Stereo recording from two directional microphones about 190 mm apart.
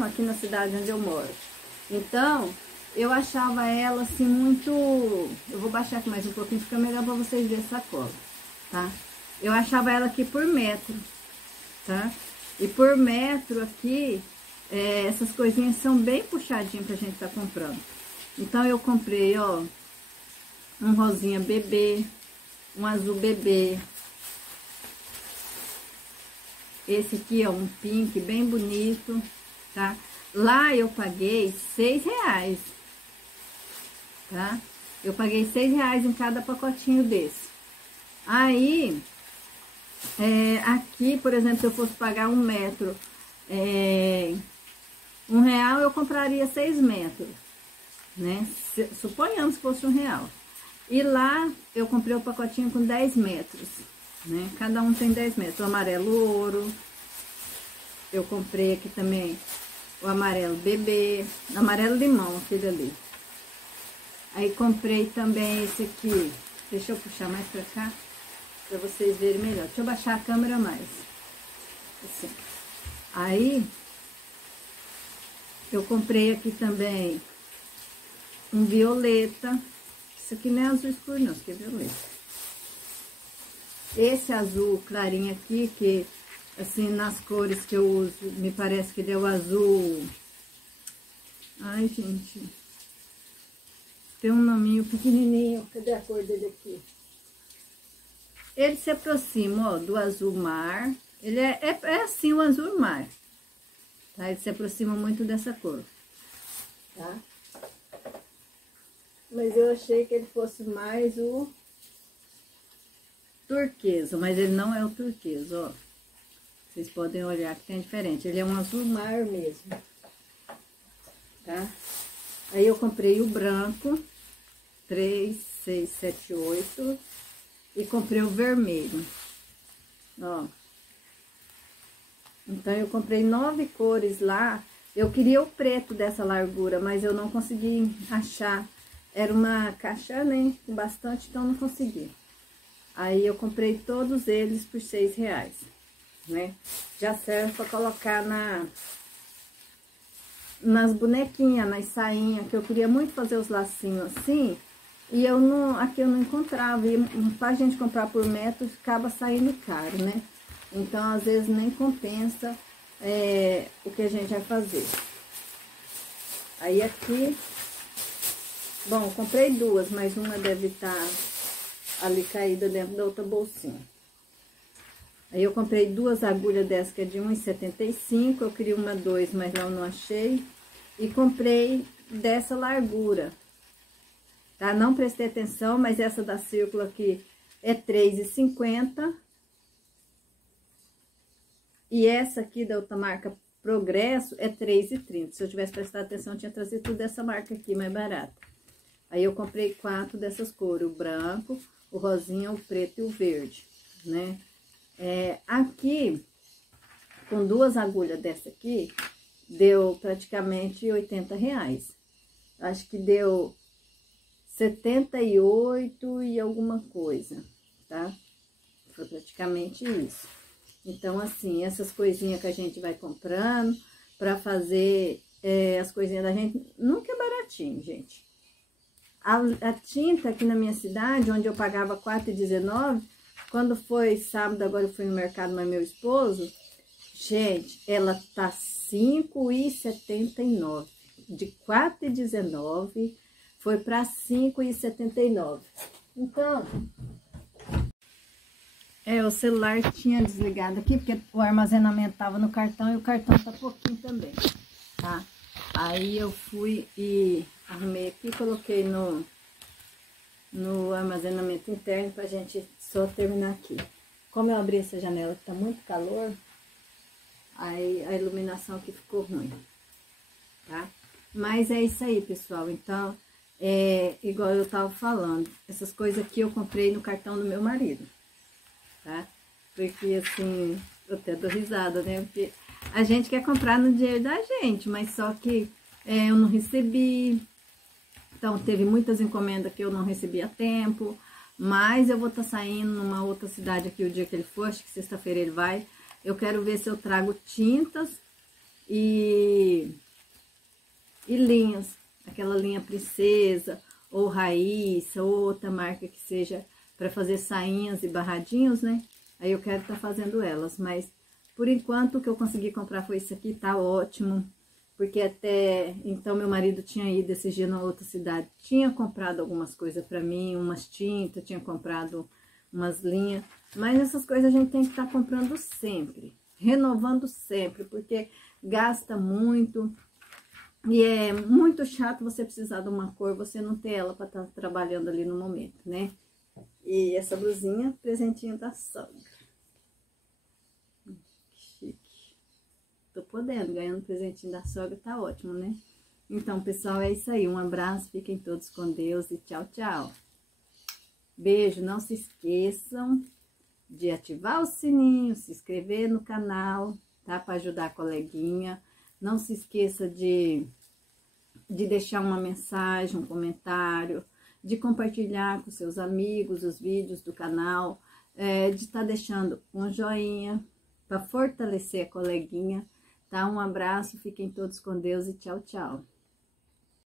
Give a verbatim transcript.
aqui na cidade onde eu moro. Então, eu achava ela assim muito... Eu vou baixar aqui mais um pouquinho, fica melhor pra vocês verem a sacola, tá? Eu achava ela aqui por metro, tá? E por metro aqui, é, essas coisinhas são bem puxadinhas pra gente tá comprando. Então, eu comprei, ó, um rosinha bebê, um azul bebê. Esse aqui é um pink bem bonito, tá? Lá eu paguei seis reais, tá? Eu paguei seis reais em cada pacotinho desse. Aí, é, aqui, por exemplo, se eu fosse pagar um metro, é, um real eu compraria seis metros, né? Se, suponhamos que fosse um real. E lá eu comprei o pacotinho com dez metros, né? Cada um tem dez metros. O amarelo ouro, eu comprei aqui também o amarelo bebê, amarelo limão, aquele ali. Aí comprei também esse aqui, deixa eu puxar mais pra cá, pra vocês verem melhor. Deixa eu baixar a câmera mais, assim. Aí, eu comprei aqui também um violeta. Isso aqui não é azul escuro não, isso aqui é violeta. Esse azul clarinho aqui, que assim, nas cores que eu uso, me parece que ele é o azul... Ai, gente... Tem um nominho pequenininho, cadê a cor dele aqui? Ele se aproxima, ó, do azul mar. Ele é, é, é assim o azul mar, tá? Ele se aproxima muito dessa cor, tá? Mas eu achei que ele fosse mais o turquesa, mas ele não é o turquesa, ó. Vocês podem olhar que tem diferente. Ele é um azul mar mesmo, tá? Aí eu comprei o branco, três, seis, sete, oito, e comprei o vermelho, ó. Então, eu comprei nove cores lá. Eu queria o preto dessa largura, mas eu não consegui achar. Era uma caixa, né, com bastante, então não consegui. Aí, eu comprei todos eles por seis reais, né? Já serve para colocar na... nas bonequinhas, nas sainhas, que eu queria muito fazer os lacinhos assim, e eu não, aqui eu não encontrava, e pra gente comprar por metro, acaba saindo caro, né? Então, às vezes, nem compensa é, o que a gente vai fazer. Aí, aqui, bom, comprei duas, mas uma deve estar ali caída dentro da outra bolsinha. Aí, eu comprei duas agulhas dessas, que é de um real e setenta e cinco, eu queria uma, dois, mas lá eu não achei. E comprei dessa largura, tá? Não prestei atenção, mas essa da Círculo aqui é três reais e cinquenta. E essa aqui da outra marca Progresso é três reais e trinta centavos. Se eu tivesse prestado atenção, eu tinha trazido tudo dessa marca aqui, mais barata. Aí eu comprei quatro dessas cores, o branco, o rosinha, o preto e o verde, né? É, aqui, com duas agulhas dessa aqui, deu praticamente oitenta reais. Acho que deu setenta e oito e alguma coisa, tá? Foi praticamente isso. Então, assim, essas coisinhas que a gente vai comprando para fazer é, as coisinhas da gente, nunca é baratinho, gente. A, a tinta aqui na minha cidade, onde eu pagava quatro reais e dezenove centavos, quando foi sábado, agora eu fui no mercado, mas meu esposo, gente, ela tá cinco reais e setenta e nove centavos. De quatro reais e dezenove centavos foi para cinco reais e setenta e nove centavos. Então, é, o celular tinha desligado aqui, porque o armazenamento tava no cartão e o cartão tá pouquinho também, tá? Aí eu fui e arrumei aqui, coloquei no, no armazenamento interno pra gente só terminar aqui. Como eu abri essa janela que tá muito calor, aí a iluminação aqui ficou ruim, tá? Mas é isso aí, pessoal. Então, é igual eu tava falando, essas coisas aqui eu comprei no cartão do meu marido, tá? Porque assim, eu até dou risada, né? Porque a gente quer comprar no dinheiro da gente, mas só que é, eu não recebi. Então, teve muitas encomendas que eu não recebi a tempo. Mas eu vou estar tá saindo numa outra cidade aqui o dia que ele for, acho que sexta-feira ele vai. Eu quero ver se eu trago tintas e, e linhas. Aquela linha Princesa, ou Raiz, ou outra marca que seja para fazer sainhas e barradinhos, né? Aí eu quero estar tá fazendo elas, mas por enquanto o que eu consegui comprar foi isso aqui, tá ótimo. Porque até então meu marido tinha ido esse dia na outra cidade, tinha comprado algumas coisas para mim, umas tintas, tinha comprado umas linhas. Mas essas coisas a gente tem que estar tá comprando sempre, renovando sempre, porque gasta muito. E é muito chato você precisar de uma cor, você não ter ela para estar tá trabalhando ali no momento, né? E essa blusinha, presentinho da sogra. Tô podendo, ganhando presentinho da sogra, tá ótimo, né? Então, pessoal, é isso aí. Um abraço, fiquem todos com Deus e tchau, tchau. Beijo, não se esqueçam de ativar o sininho, se inscrever no canal, tá? Para ajudar a coleguinha. Não se esqueça de, de deixar uma mensagem, um comentário, de compartilhar com seus amigos os vídeos do canal, é, de estar tá deixando um joinha para fortalecer a coleguinha. Tá? Um abraço, fiquem todos com Deus e tchau, tchau.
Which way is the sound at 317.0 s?
10° left (ahead or behind).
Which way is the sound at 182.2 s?
15° left (ahead or behind).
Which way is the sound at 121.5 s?
5° right (ahead or behind).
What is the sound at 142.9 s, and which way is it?
A woman's voice, 10° left (ahead or behind).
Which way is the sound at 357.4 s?
5° left (ahead or behind).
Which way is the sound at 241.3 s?
15° left (ahead or behind).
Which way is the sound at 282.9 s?
Centre (ahead or behind).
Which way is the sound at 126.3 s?
15° left (ahead or behind).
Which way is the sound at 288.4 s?
5° left (ahead or behind).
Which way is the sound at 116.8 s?
Centre (ahead or behind).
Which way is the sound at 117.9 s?
Centre (ahead or behind).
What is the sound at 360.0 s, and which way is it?
Speech, 15° left (ahead or behind).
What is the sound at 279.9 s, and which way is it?
Speech, centre (ahead or behind).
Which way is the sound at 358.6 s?
15° left (ahead or behind).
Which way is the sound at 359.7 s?
Centre (ahead or behind).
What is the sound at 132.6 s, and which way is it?
Speech, 15° left (ahead or behind).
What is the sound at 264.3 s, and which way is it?
Speech, 35° left (ahead or behind).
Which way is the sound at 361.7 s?
5° left (ahead or behind).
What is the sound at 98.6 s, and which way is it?
Speech, centre (ahead or behind).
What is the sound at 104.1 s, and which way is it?
Speech, centre (ahead or behind).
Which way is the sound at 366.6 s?
15° left (ahead or behind).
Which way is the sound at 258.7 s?
5° left (ahead or behind).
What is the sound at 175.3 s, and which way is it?
Speech, 10° left (ahead or behind).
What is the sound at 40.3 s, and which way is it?
Speech, 10° left (ahead or behind).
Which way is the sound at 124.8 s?
10° left (ahead or behind).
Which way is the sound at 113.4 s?
Centre (ahead or behind).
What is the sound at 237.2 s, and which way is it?
A woman's voice, 15° left (ahead or behind).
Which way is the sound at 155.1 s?
15° left (ahead or behind).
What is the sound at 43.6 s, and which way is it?
Speech, 10° left (ahead or behind).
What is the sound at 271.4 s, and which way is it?
Speech, 10° left (ahead or behind).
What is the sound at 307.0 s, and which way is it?
Speech, centre (ahead or behind).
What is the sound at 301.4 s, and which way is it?
Speech, 15° left (ahead or behind).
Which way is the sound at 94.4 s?
10° left (ahead or behind).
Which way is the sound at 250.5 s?
15° left (ahead or behind).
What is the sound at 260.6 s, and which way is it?
Speech, centre (ahead or behind).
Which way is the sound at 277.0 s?
Centre (ahead or behind).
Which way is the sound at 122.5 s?
10° left (ahead or behind).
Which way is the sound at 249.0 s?
Centre (ahead or behind).